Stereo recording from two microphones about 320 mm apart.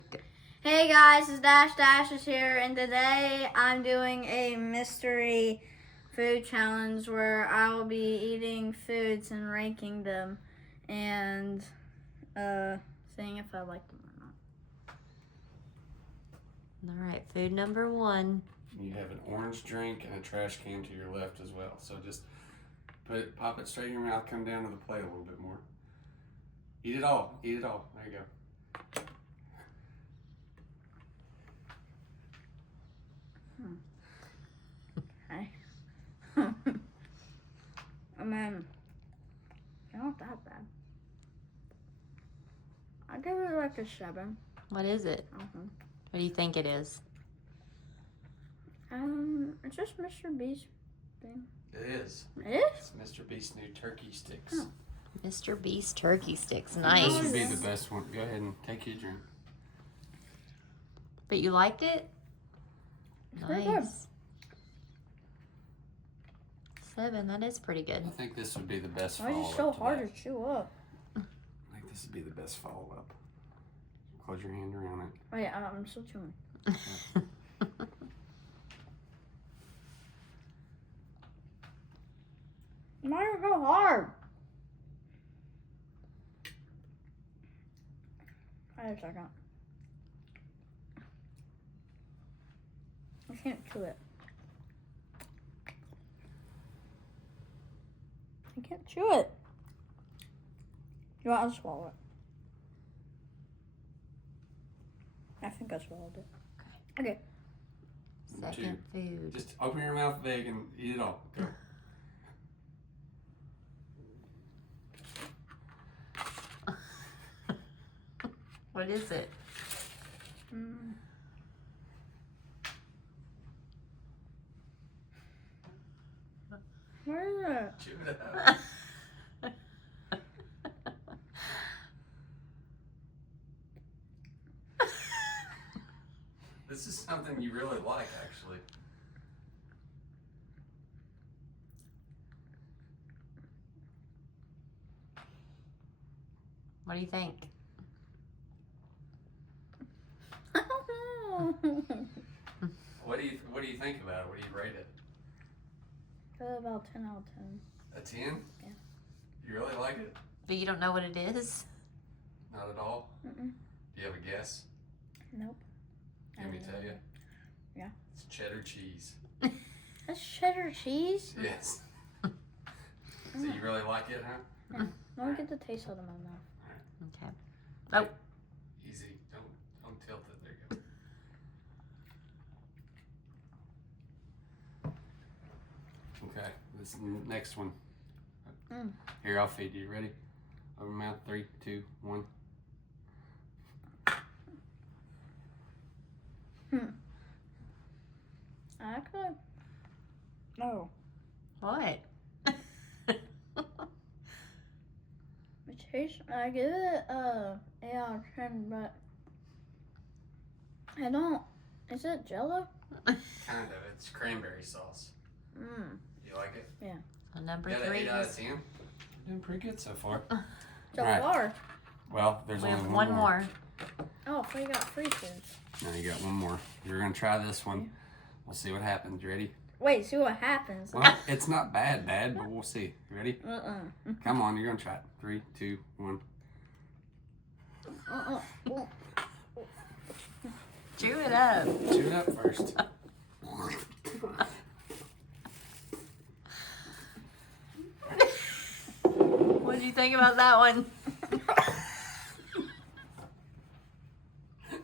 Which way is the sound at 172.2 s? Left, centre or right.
Centre.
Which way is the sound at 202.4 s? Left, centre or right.
Centre.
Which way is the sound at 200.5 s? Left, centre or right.
Centre.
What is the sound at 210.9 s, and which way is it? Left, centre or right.
Speech, centre.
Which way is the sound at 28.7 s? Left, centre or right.
Centre.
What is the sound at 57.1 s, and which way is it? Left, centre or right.
Speech, centre.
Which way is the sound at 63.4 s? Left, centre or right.
Centre.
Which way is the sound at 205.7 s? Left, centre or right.
Centre.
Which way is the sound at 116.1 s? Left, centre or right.
Centre.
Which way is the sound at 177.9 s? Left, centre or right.
Centre.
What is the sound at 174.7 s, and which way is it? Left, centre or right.
A woman's voice, centre.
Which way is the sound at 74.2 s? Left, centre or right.
Centre.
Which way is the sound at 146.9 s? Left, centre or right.
Centre.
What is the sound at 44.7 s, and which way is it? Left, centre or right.
Speech, centre.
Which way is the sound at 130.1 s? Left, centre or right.
Centre.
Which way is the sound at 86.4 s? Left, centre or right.
Centre.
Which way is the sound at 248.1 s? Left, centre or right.
Centre.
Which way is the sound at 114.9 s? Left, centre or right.
Centre.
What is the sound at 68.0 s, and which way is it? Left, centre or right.
Speech, centre.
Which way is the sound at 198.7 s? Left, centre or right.
Centre.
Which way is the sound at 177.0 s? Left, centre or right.
Centre.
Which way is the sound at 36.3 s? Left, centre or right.
Centre.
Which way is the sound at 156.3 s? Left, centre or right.
Centre.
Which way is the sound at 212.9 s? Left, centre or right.
Centre.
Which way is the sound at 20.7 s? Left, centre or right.
Centre.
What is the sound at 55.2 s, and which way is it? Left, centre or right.
A woman's voice, centre.